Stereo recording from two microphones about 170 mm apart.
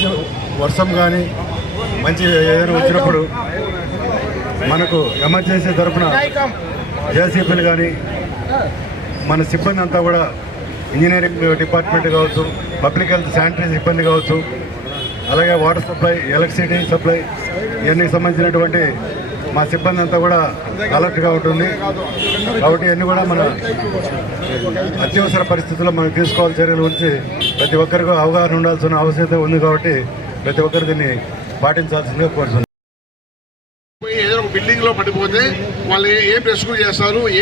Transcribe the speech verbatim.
వర్షం కానీ మంచి ఏదైనా వచ్చినప్పుడు మనకు ఎమర్జెన్సీ తరఫున జేసీపీలు కానీ మన సిబ్బంది అంతా కూడా ఇంజనీరింగ్ డిపార్ట్మెంట్ కావచ్చు, పబ్లిక్ హెల్త్ శానిటరీ సిబ్బంది కావచ్చు, అలాగే వాటర్ సప్లై, ఎలక్ట్రిసిటీ సప్లై ఇవన్నీ సంబంధించినటువంటి మా సిబ్బంది అంతా కూడా అలర్ట్గా ఉంటుంది. కాబట్టి ఇవన్నీ కూడా మన అత్యవసర పరిస్థితుల్లో మనం తీసుకోవాల్సిన చర్యల గురించి ప్రతి ఒక్కరికి అవగాహన ఉండాల్సిన అవసరం ఉంది. కాబట్టి ప్రతి ఒక్కరు దీన్ని పాటించాల్సిందిగా కోరుతున్నాను. ఏదో ఒక బిల్డింగ్ లో పడిపోతే వాళ్ళు ఏం రెస్క్యూ చేస్తారు,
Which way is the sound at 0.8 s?
25° left (ahead or behind).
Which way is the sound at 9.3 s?
20° left (ahead or behind).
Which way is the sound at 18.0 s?
25° left (ahead or behind).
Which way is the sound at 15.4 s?
20° left (ahead or behind).